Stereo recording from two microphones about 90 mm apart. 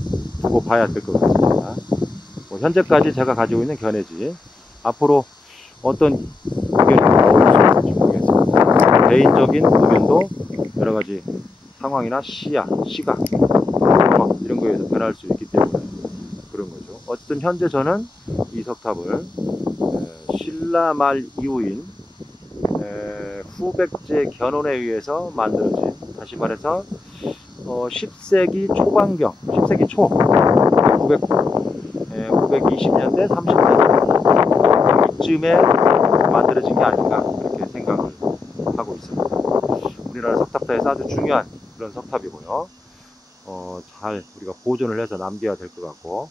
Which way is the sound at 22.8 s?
10° left (ahead or behind).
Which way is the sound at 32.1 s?
5° left (ahead or behind).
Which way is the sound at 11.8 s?
5° left (ahead or behind).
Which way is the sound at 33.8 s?
40° right (ahead or behind).